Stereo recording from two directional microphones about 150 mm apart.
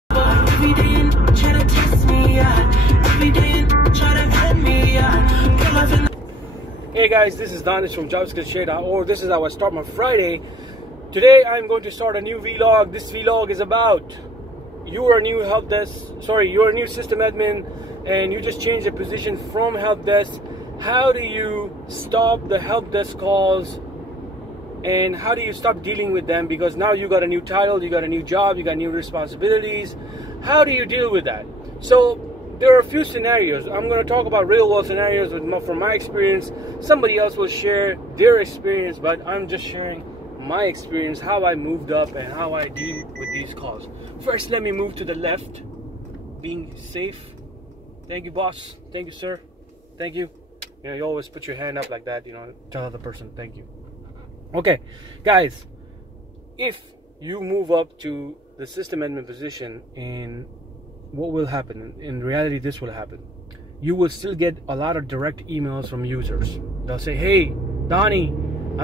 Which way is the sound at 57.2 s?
30° right (ahead or behind).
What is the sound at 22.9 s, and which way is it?
Speech, 25° right (ahead or behind).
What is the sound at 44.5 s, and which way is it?
Speech, 30° right (ahead or behind).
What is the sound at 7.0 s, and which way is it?
A man's voice, 25° right (ahead or behind).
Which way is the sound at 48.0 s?
35° right (ahead or behind).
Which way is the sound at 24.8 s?
25° right (ahead or behind).